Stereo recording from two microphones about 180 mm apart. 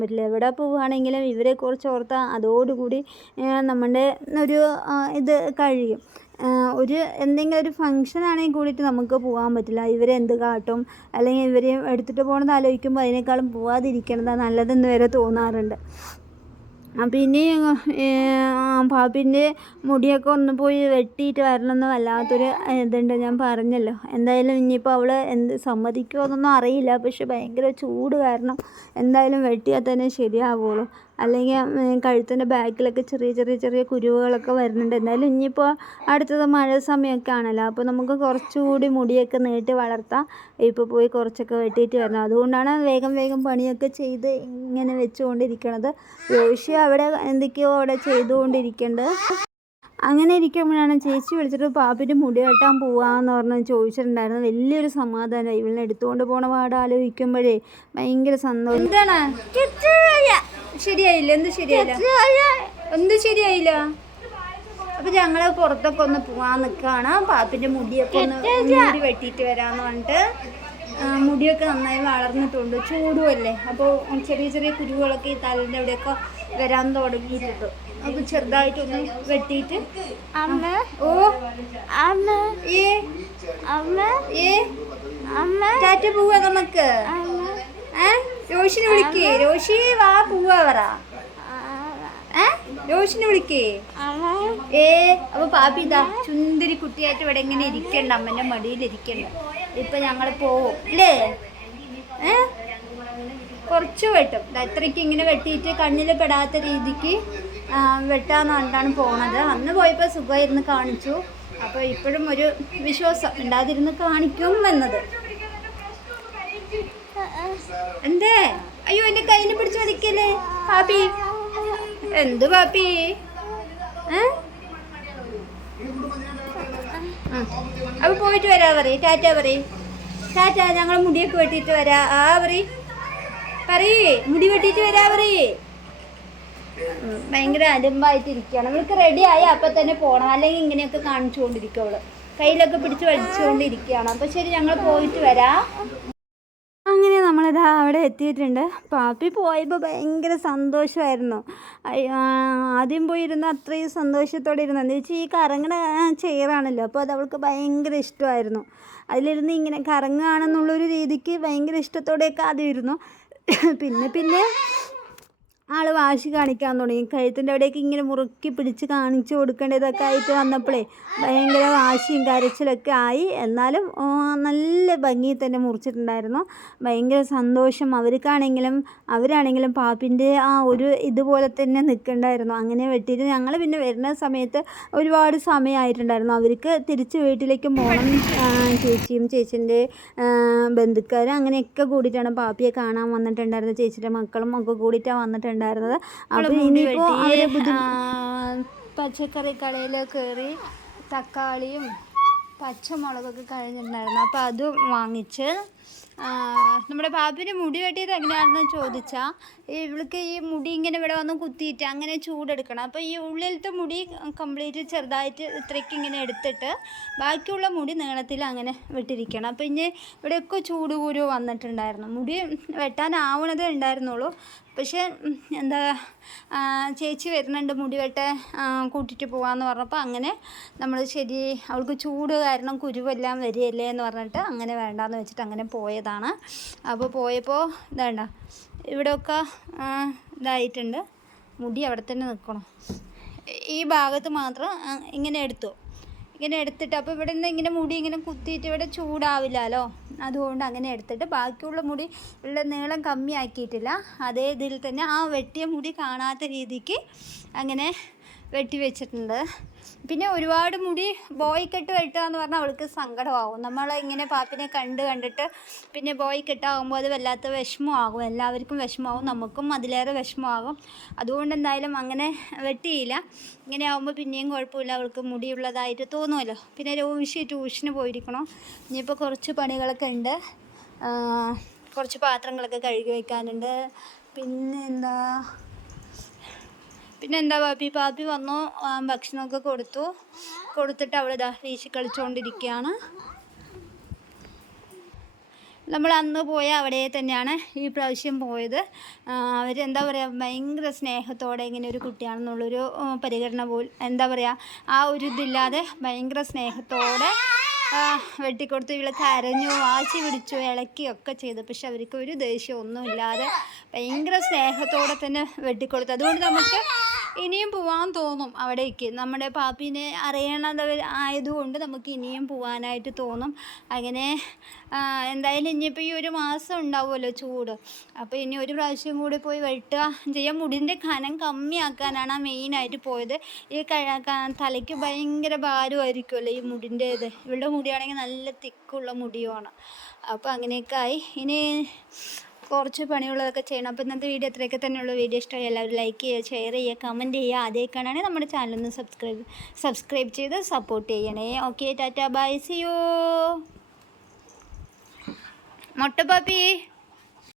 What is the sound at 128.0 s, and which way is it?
A woman's voice, 10° right (ahead or behind).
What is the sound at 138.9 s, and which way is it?
A woman's voice, 15° right (ahead or behind).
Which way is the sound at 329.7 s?
5° left (ahead or behind).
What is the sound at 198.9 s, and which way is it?
A child's voice, 25° left (ahead or behind).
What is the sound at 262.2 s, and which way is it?
A woman's voice, 10° left (ahead or behind).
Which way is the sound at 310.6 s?
Centre (ahead or behind).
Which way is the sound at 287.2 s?
5° left (ahead or behind).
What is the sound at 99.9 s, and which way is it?
A woman's voice, 10° right (ahead or behind).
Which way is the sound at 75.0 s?
15° right (ahead or behind).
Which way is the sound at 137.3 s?
5° right (ahead or behind).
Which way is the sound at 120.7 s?
5° right (ahead or behind).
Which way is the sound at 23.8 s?
10° right (ahead or behind).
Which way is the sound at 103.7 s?
10° right (ahead or behind).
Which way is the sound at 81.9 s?
5° left (ahead or behind).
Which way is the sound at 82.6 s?
15° right (ahead or behind).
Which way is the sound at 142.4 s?
10° right (ahead or behind).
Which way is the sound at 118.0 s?
15° right (ahead or behind).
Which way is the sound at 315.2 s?
5° left (ahead or behind).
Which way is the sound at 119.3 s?
20° right (ahead or behind).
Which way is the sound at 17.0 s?
10° right (ahead or behind).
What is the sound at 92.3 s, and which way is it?
A child's voice, 10° right (ahead or behind).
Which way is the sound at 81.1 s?
15° right (ahead or behind).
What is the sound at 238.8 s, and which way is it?
A woman's voice, centre (ahead or behind).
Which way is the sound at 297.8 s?
20° left (ahead or behind).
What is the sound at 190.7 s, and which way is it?
Speech, 15° right (ahead or behind).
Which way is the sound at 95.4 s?
20° right (ahead or behind).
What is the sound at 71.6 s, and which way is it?
A child's voice, 15° right (ahead or behind).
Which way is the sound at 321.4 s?
20° left (ahead or behind).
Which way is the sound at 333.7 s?
10° left (ahead or behind).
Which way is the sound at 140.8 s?
5° right (ahead or behind).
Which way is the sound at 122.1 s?
10° right (ahead or behind).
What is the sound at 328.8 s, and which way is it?
A woman's voice, 10° right (ahead or behind).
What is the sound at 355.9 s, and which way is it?
A woman's voice, 5° left (ahead or behind).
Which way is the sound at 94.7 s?
15° right (ahead or behind).